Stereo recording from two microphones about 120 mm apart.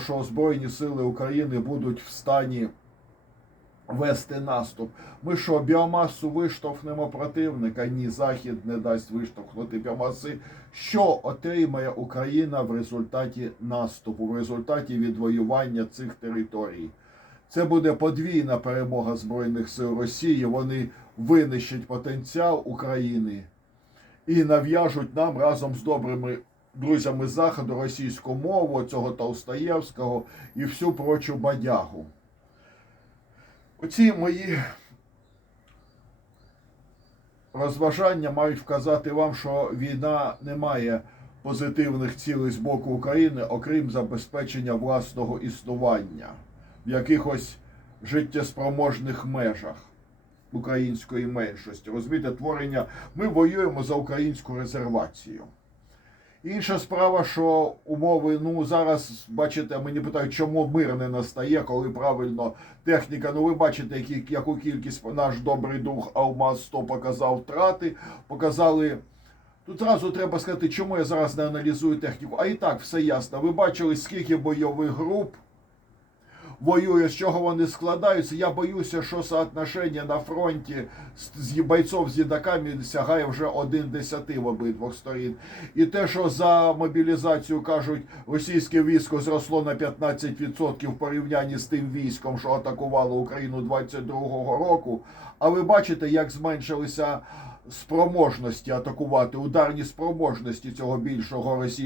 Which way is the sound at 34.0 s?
5° left (ahead or behind).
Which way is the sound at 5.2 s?
50° right (ahead or behind).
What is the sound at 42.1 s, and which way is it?
Speech, 55° right (ahead or behind).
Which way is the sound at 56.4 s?
45° right (ahead or behind).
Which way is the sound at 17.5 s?
45° right (ahead or behind).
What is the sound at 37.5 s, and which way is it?
Speech, 55° right (ahead or behind).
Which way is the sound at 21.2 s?
45° right (ahead or behind).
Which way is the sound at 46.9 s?
50° right (ahead or behind).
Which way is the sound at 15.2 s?
45° right (ahead or behind).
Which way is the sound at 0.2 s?
50° right (ahead or behind).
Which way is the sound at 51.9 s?
5° left (ahead or behind).